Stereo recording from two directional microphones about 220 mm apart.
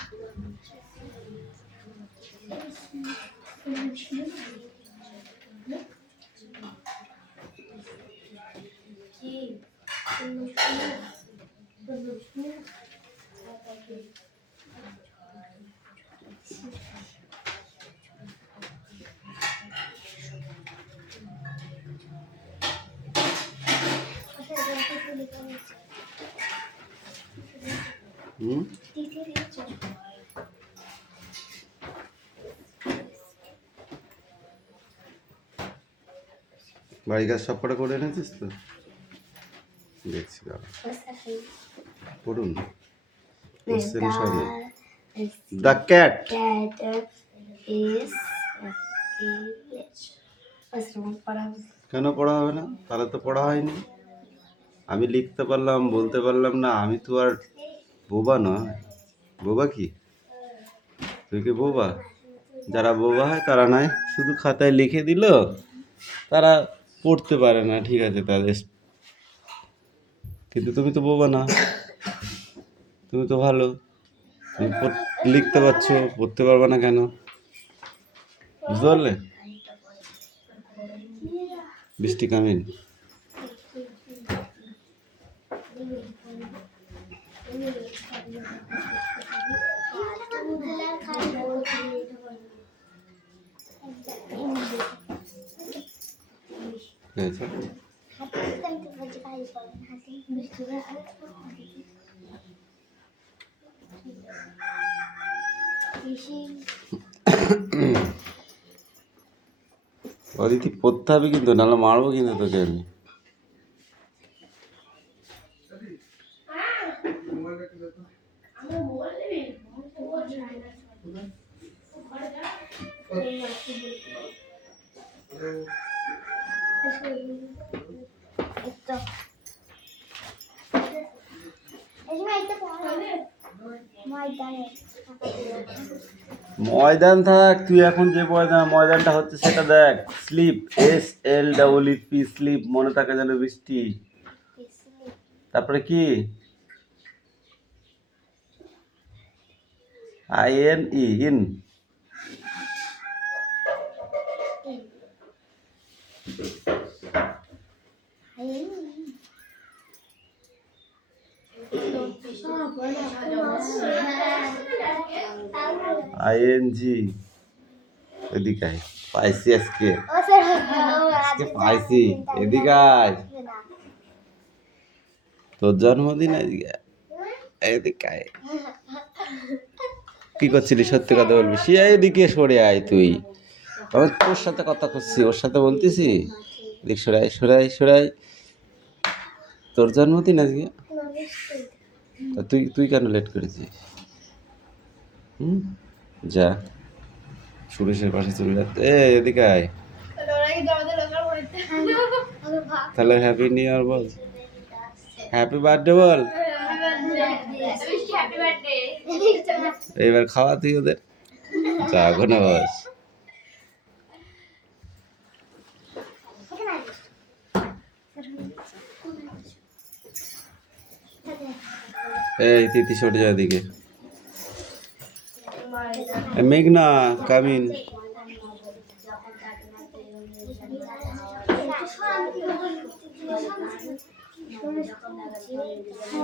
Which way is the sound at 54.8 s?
Centre (ahead or behind).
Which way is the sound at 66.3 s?
15° right (ahead or behind).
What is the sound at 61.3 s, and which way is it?
Speech, centre (ahead or behind).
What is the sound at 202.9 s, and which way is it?
Speech, 35° right (ahead or behind).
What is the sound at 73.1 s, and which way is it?
Speech, 25° right (ahead or behind).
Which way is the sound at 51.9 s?
5° right (ahead or behind).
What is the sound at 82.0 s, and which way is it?
Speech, 35° right (ahead or behind).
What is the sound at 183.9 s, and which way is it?
Speech, 20° right (ahead or behind).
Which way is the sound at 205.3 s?
40° right (ahead or behind).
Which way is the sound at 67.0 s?
25° right (ahead or behind).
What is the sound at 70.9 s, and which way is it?
Speech, 25° right (ahead or behind).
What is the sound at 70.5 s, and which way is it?
Speech, 30° right (ahead or behind).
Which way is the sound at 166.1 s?
5° right (ahead or behind).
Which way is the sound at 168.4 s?
20° right (ahead or behind).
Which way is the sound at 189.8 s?
20° right (ahead or behind).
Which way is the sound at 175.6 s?
30° right (ahead or behind).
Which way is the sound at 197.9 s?
35° right (ahead or behind).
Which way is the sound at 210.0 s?
35° right (ahead or behind).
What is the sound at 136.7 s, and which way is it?
Speech, 10° right (ahead or behind).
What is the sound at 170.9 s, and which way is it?
Child singing, 20° right (ahead or behind).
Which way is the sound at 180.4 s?
40° right (ahead or behind).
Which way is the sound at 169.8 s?
70° right (ahead or behind).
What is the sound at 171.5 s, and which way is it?
Speech, 30° right (ahead or behind).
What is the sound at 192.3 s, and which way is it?
Speech, 20° right (ahead or behind).